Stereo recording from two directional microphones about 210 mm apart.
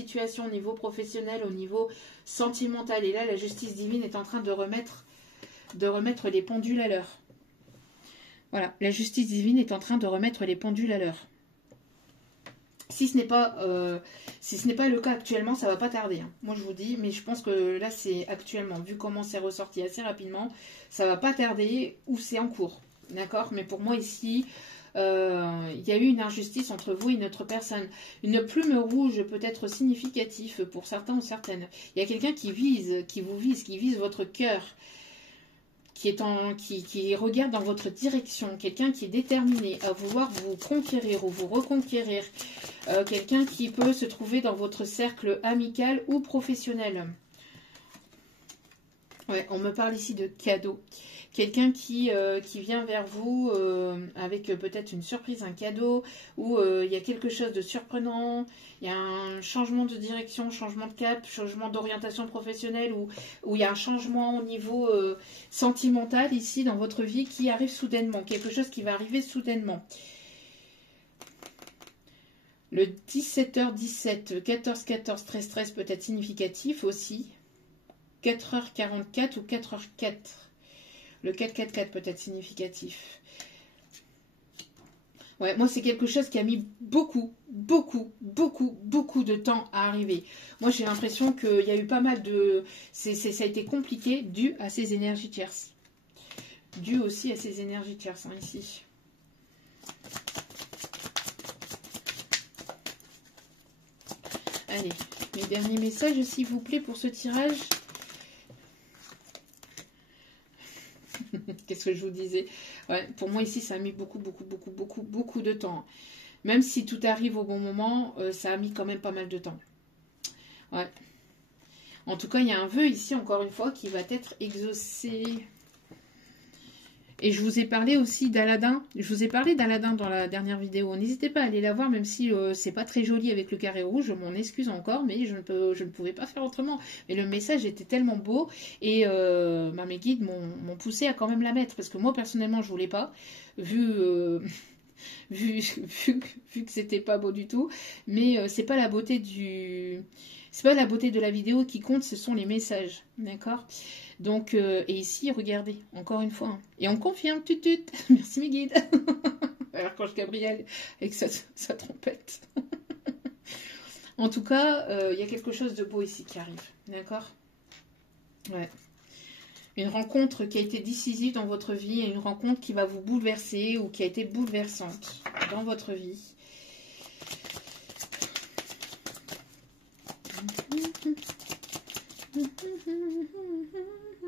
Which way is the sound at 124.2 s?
35° left (ahead or behind).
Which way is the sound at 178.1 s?
20° left (ahead or behind).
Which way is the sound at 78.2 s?
35° left (ahead or behind).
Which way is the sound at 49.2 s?
35° left (ahead or behind).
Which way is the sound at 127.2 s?
35° left (ahead or behind).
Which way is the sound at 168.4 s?
40° left (ahead or behind).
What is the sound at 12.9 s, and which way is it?
Speech, 30° left (ahead or behind).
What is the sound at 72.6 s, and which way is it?
Speech, 35° left (ahead or behind).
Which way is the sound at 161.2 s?
35° left (ahead or behind).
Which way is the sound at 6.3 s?
35° left (ahead or behind).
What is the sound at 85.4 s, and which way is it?
Speech, 35° left (ahead or behind).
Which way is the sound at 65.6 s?
35° left (ahead or behind).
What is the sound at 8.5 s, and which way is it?
Speech, 40° left (ahead or behind).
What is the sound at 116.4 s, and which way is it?
Speech, 30° left (ahead or behind).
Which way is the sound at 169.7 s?
40° left (ahead or behind).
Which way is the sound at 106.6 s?
35° left (ahead or behind).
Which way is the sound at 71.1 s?
25° left (ahead or behind).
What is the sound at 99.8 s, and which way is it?
Shuffling cards, 20° left (ahead or behind).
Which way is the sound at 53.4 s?
30° left (ahead or behind).